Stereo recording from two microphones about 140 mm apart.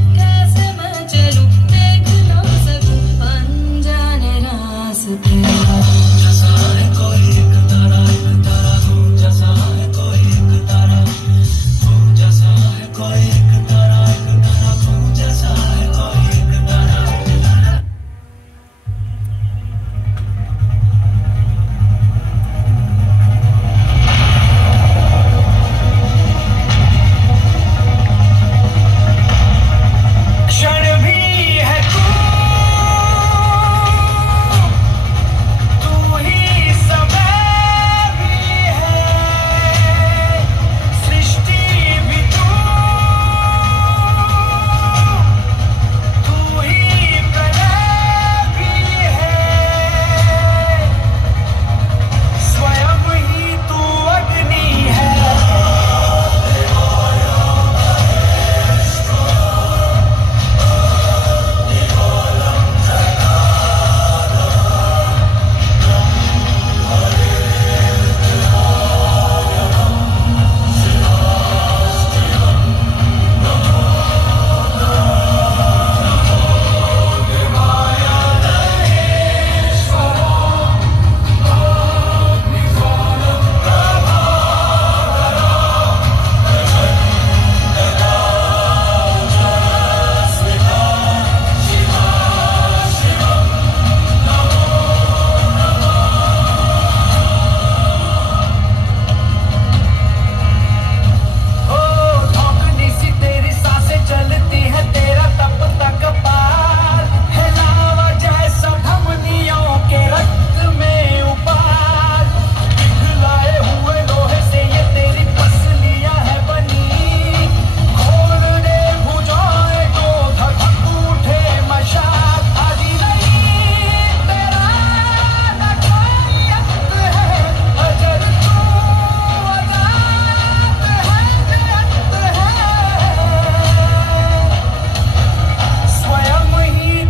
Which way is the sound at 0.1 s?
30° left (ahead or behind).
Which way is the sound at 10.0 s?
30° left (ahead or behind).